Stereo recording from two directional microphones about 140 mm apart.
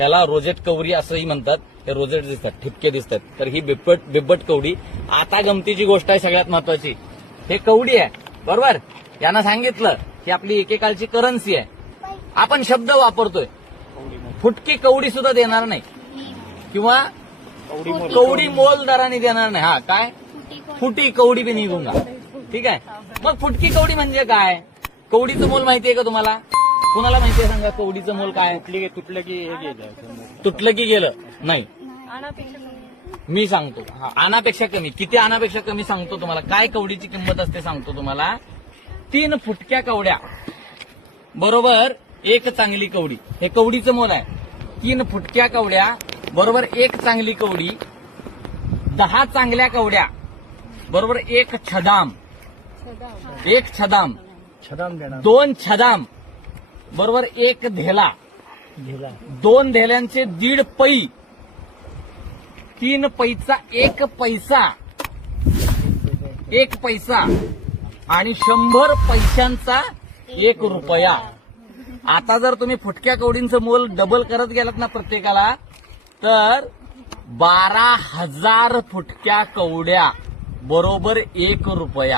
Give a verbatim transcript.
त्याला रोजेट कवरी असंही म्हणतात. हे रोजेट दिसतात, ठिपके दिसतात. तर ही बिबट बिबट कवडी. आता गमतीची गोष्ट आहे सगळ्यात महत्वाची, हे कवडी आहे बरोबर. यांना सांगितलं की आपली एकेकाळची करन्सी आहे. आपण शब्द वापरतोय, फुटकी कवडी सुद्धा देणार नाही किंवा कवडी मोल दराने देणार नाही. हा काय फुटी कवडी बी नाही दूंगा. ठीक आहे. मग फुटकी कवडी म्हणजे काय? कवडीचं मोल माहितीये का तुम्हाला? कुणाला माहितीये सांगा कवडीचं मोल काय? तुटलं की तुटलं की गेलं नाही. मी सांगतो. हा आनापेक्षा कमी. किती आनापेक्षा कमी सांगतो तुम्हाला. काय कवडीची किंमत असते सांगतो तुम्हाला. तीन फुटक्या कवड्या बरोबर एक चांगली कवडी. हे कवडीचं मोल आहे. तीन फुटक्या कवड्या बरोबर एक चांगली कवडी. दहा चांगल्या कवड्या बरोबर एक छदाम. एक छदाम दोन छदाम बरोबर एक धेला. दोन धेल्यांचे दीड पै. तीन पैचा एक पैसा. एक पैसा आणि शंभर पैशांचा एक रुपया. आता जर तुम्ही फुटक्या कवडींचं मोल डबल करत गेलात ना प्रत्येकाला, तर बारा हजार फुटक्या कवड्या बरोबर एक रुपया.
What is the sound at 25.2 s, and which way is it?
Speech, 25° left (ahead or behind).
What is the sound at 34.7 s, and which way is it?
Speech, 70° left (ahead or behind).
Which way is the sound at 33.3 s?
35° left (ahead or behind).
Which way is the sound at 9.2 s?
20° left (ahead or behind).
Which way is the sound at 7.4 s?
25° left (ahead or behind).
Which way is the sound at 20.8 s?
30° left (ahead or behind).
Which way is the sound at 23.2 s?
Centre (ahead or behind).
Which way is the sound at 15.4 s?
30° left (ahead or behind).